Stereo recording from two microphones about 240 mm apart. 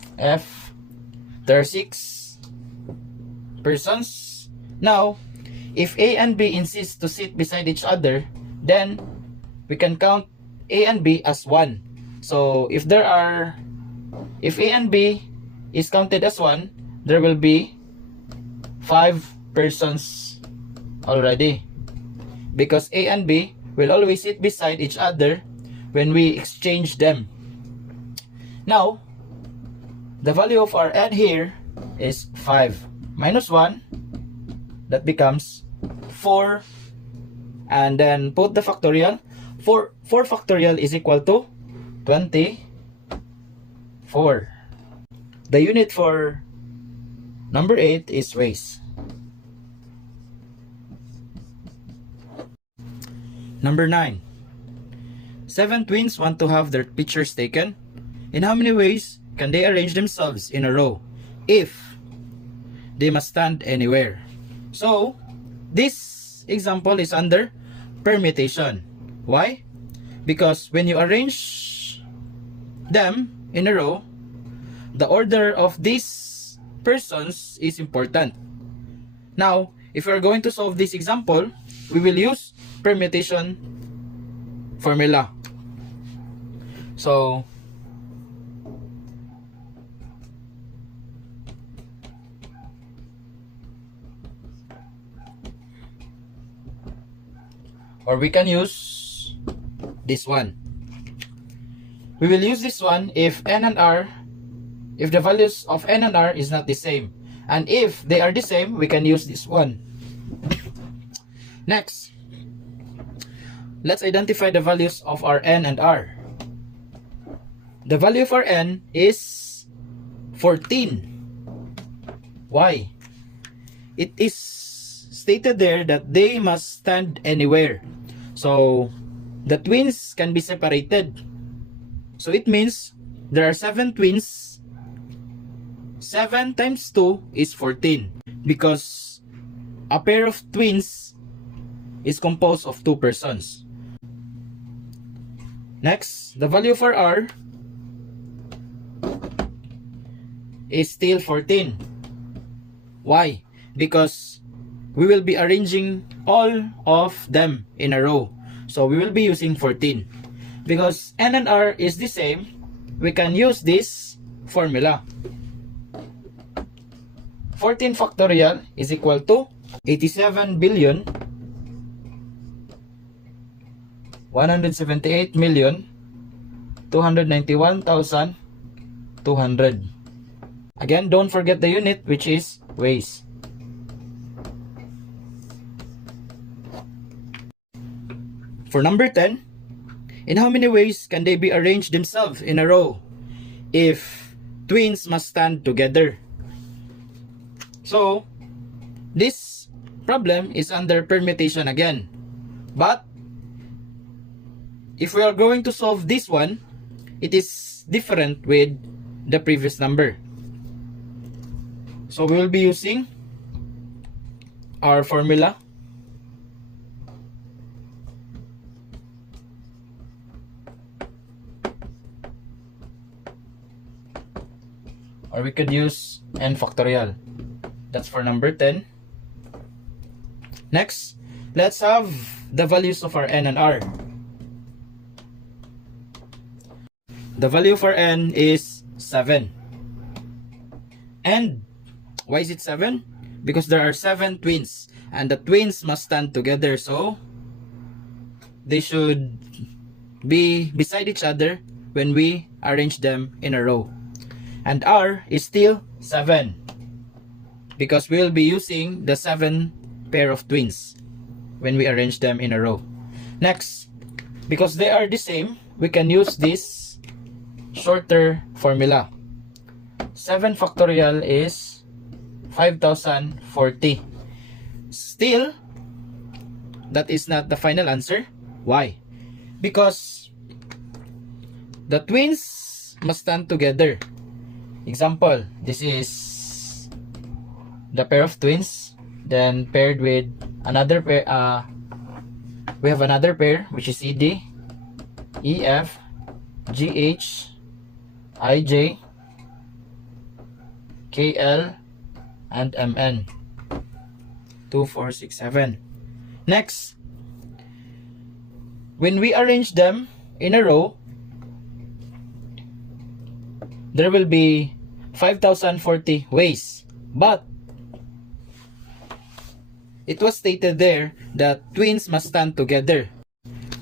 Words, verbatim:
F. There are six persons. Now, if A and B insist to sit beside each other, then we can count A and B as one. So if there are, if A and B is counted as one, there will be five persons already, because A and B will always sit beside each other when we exchange them. Now, the value of our n here is five. Minus one, that becomes four. And then put the factorial. four, four factorial is equal to twenty-four. The unit for number eight is ways. Number nine. Seven twins want to have their pictures taken. In how many ways can they arrange themselves in a row if they must stand anywhere? So, this example is under permutation. Why? Because when you arrange them in a row, the order of these persons is important. Now, if we are going to solve this example, we will use permutation formula. So, or we can use this one. We will use this one if n and r, if the values of n and r is not the same. And if they are the same, we can use this one. Next, let's identify the values of our n and r. The value for n is fourteen. Why? It is stated there that they must stand anywhere. So, the twins can be separated. So, it means there are seven twins. seven times two is fourteen. Because a pair of twins is composed of two persons. Next, the value for r is still fourteen. Why? Because we will be arranging all of them in a row. So we will be using fourteen. Because n and r is the same, we can use this formula. fourteen factorial is equal to eighty-seven billion one hundred seventy-eight million two hundred ninety-one thousand two hundred. Again, don't forget the unit, which is ways. For number ten, in how many ways can they be arranged themselves in a row if twins must stand together? So, this problem is under permutation again. But, if we are going to solve this one, it is different with the previous number. So, we will be using our formula. Or we could use n factorial. That's for number ten. Next, let's have the values of our n and r. The value for n is seven. And why is it seven? Because there are seven twins. And the twins must stand together. So, they should be beside each other when we arrange them in a row. And r is still seven. Because we'll be using the seven pair of twins when we arrange them in a row. Next, because they are the same, we can use this shorter formula. seven factorial is five thousand forty. Still, that is not the final answer. Why? Because the twins must stand together. Example, this is the pair of twins, then paired with another pair. Uh, we have another pair, which is E D, E F, G H, I J, K L, and M N. two, four, six, seven. Next, when we arrange them in a row, there will be five thousand forty ways. But it was stated there that twins must stand together.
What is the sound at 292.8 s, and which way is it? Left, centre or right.
Speech, left.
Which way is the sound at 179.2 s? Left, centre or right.
Left.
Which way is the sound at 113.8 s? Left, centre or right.
Left.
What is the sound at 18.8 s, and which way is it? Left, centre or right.
Speech, left.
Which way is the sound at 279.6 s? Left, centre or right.
Left.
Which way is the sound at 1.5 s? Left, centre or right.
Left.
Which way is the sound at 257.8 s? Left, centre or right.
Left.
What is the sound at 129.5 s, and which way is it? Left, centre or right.
Speech, left.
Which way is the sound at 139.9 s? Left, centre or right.
Left.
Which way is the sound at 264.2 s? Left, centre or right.
Left.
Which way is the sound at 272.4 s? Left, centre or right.
Left.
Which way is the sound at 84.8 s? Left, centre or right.
Left.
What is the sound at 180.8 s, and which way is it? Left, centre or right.
Speech, left.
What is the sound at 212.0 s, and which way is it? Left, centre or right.
Speech, left.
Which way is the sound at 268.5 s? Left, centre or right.
Left.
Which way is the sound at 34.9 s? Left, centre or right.
Left.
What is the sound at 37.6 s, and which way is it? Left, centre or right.
Speech, left.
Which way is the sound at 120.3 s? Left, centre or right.
Left.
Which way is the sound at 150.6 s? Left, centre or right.
Left.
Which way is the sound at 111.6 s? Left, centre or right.
Left.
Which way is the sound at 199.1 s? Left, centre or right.
Left.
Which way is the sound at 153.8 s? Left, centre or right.
Left.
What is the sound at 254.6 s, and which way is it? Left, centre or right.
Speech, left.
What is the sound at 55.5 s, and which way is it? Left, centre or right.
Speech, left.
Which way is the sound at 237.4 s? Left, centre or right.
Left.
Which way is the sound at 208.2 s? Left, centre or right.
Left.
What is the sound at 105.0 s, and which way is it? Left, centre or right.
Speech, left.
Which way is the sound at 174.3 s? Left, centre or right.
Left.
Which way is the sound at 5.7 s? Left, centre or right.
Left.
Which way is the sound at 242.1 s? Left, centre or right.
Left.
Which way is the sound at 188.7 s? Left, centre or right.
Left.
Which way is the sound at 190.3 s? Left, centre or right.
Left.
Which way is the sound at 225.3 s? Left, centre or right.
Left.